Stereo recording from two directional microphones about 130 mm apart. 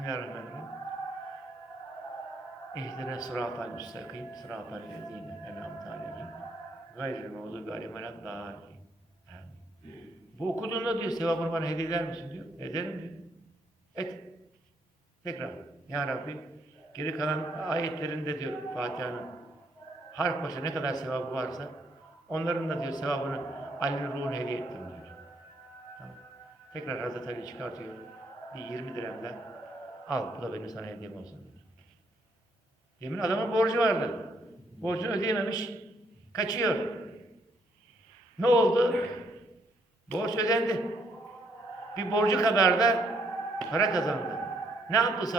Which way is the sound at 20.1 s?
30° left (ahead or behind).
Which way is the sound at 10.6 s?
25° left (ahead or behind).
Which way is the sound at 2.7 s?
30° left (ahead or behind).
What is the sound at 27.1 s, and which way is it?
A man's voice, 30° left (ahead or behind).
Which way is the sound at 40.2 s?
30° left (ahead or behind).